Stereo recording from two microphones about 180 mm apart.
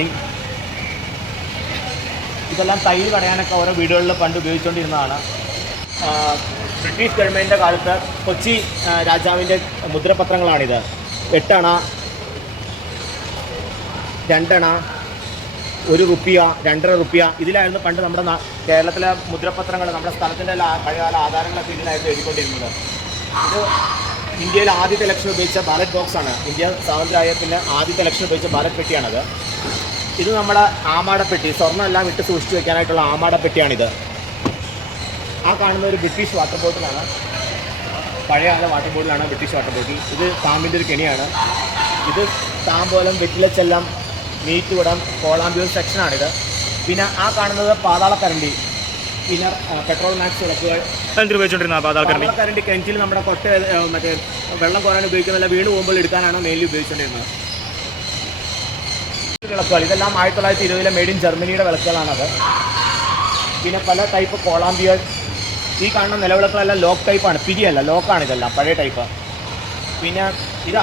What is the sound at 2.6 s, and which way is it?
Speech, 35° left (ahead or behind).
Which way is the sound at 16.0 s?
50° right (ahead or behind).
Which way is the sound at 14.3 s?
50° right (ahead or behind).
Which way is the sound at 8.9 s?
30° right (ahead or behind).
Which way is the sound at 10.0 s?
45° right (ahead or behind).